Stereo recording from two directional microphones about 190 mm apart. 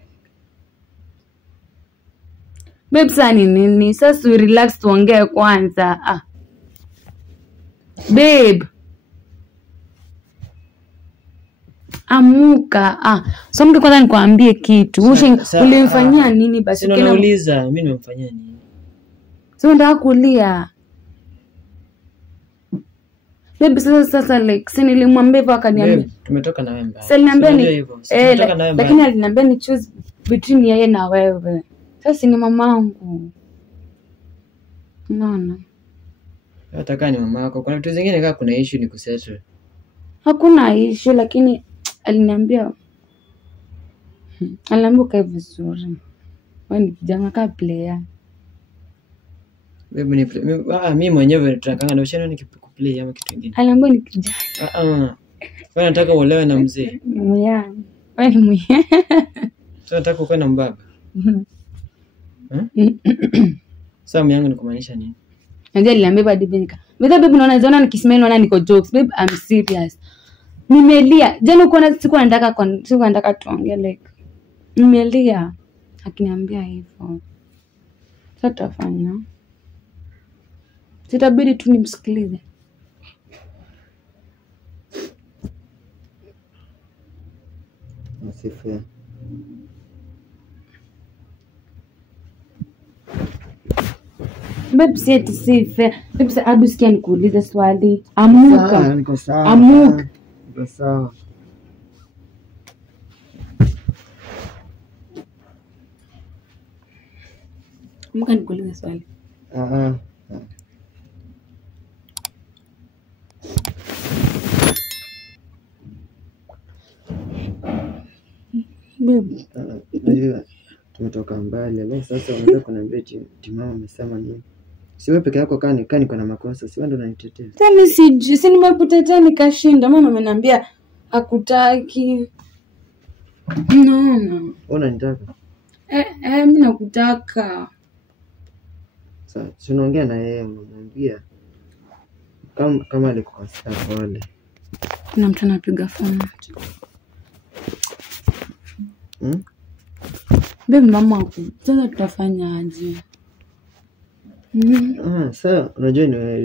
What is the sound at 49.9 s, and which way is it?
Speech, 50° right (ahead or behind).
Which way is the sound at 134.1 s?
45° right (ahead or behind).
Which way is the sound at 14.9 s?
10° left (ahead or behind).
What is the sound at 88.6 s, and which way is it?
Speech, 90° right.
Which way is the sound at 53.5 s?
5° left (ahead or behind).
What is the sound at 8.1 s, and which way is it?
A woman's voice, 10° left (ahead or behind).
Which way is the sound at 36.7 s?
45° right (ahead or behind).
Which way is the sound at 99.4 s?
35° right (ahead or behind).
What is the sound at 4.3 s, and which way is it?
Speech, 5° right (ahead or behind).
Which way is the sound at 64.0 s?
45° right (ahead or behind).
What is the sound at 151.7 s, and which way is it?
Speech, 35° right (ahead or behind).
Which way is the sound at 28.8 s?
25° left (ahead or behind).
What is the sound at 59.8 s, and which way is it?
Speech, 45° right (ahead or behind).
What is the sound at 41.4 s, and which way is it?
A woman's voice, 30° left (ahead or behind).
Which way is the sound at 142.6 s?
45° right (ahead or behind).